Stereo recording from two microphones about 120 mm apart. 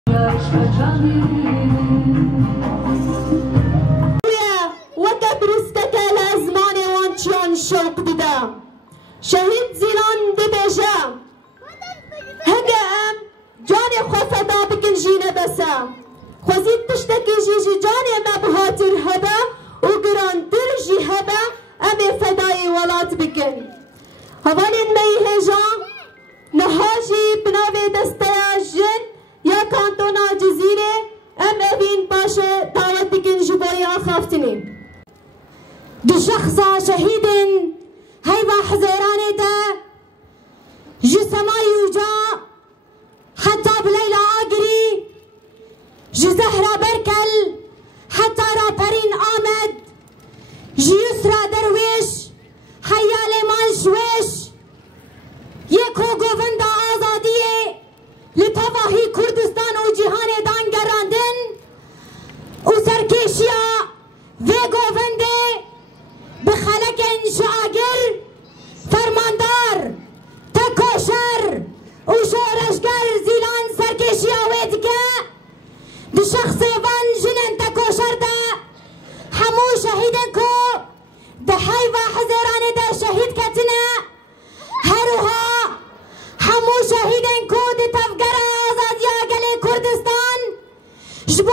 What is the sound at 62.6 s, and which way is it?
Dog, 25° right (ahead or behind).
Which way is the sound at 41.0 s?
25° right (ahead or behind).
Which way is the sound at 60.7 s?
25° right (ahead or behind).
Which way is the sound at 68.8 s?
25° right (ahead or behind).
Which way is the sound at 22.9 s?
25° right (ahead or behind).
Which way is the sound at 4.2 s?
30° right (ahead or behind).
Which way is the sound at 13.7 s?
25° right (ahead or behind).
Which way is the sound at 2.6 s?
40° right (ahead or behind).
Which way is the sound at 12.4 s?
25° right (ahead or behind).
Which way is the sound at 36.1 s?
25° right (ahead or behind).